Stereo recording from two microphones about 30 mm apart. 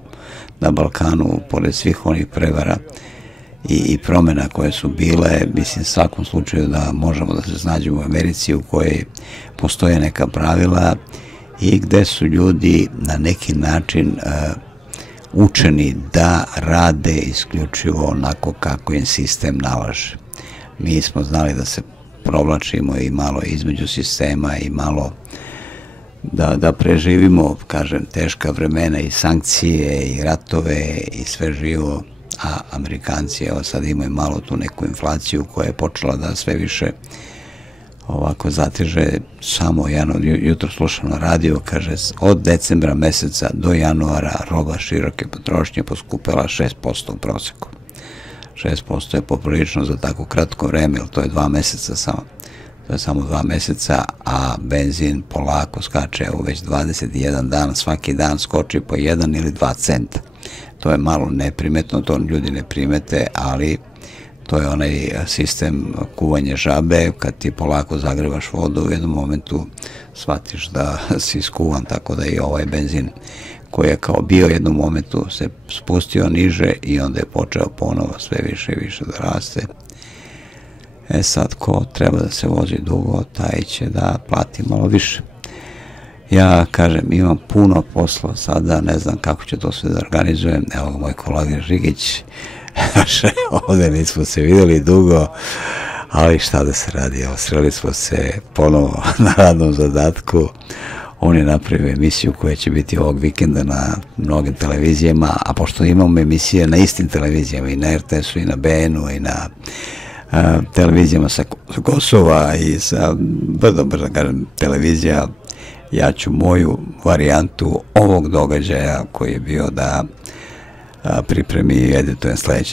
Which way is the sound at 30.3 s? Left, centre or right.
Centre.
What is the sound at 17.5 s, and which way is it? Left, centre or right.
Speech, right.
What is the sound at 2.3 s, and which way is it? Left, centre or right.
Speech, centre.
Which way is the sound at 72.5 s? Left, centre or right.
Right.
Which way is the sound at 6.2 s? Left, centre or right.
Centre.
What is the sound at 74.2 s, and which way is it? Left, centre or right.
Speech, right.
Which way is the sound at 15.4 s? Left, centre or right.
Right.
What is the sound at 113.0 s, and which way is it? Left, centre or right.
A man's voice, centre.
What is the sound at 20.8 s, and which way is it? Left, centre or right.
Speech, right.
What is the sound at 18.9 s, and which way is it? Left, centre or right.
Speech, right.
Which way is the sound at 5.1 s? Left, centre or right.
Centre.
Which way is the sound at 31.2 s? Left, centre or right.
Centre.